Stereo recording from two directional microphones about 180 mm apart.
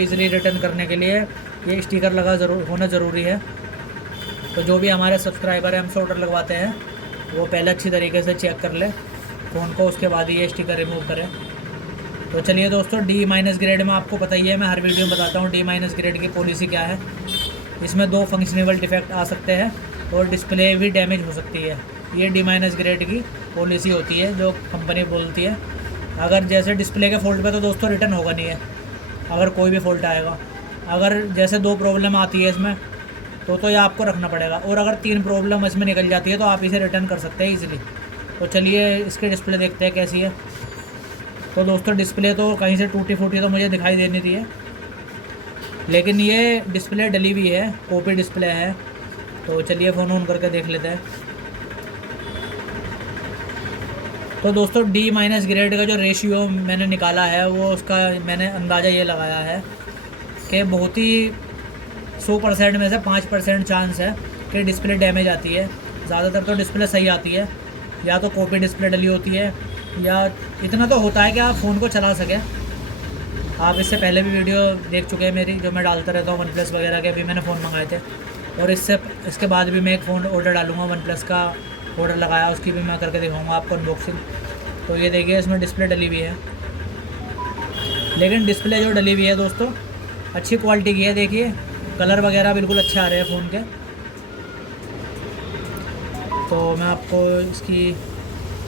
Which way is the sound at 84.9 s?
55° right (ahead or behind).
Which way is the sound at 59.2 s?
50° right (ahead or behind).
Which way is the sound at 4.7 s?
50° right (ahead or behind).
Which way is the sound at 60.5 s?
55° right (ahead or behind).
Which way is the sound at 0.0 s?
50° right (ahead or behind).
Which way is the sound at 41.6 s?
50° right (ahead or behind).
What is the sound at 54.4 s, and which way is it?
Speech, 50° right (ahead or behind).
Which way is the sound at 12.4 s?
50° right (ahead or behind).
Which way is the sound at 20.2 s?
50° right (ahead or behind).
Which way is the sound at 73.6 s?
55° right (ahead or behind).